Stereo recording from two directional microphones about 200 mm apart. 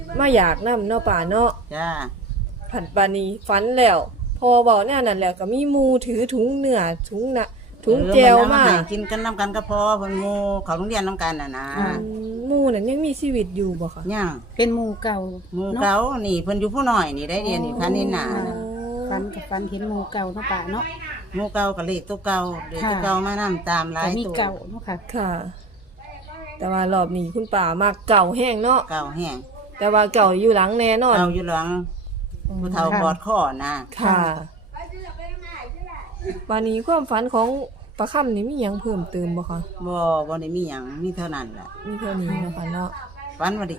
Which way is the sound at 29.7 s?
30° right (ahead or behind).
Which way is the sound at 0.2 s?
35° right (ahead or behind).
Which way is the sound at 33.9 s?
30° right (ahead or behind).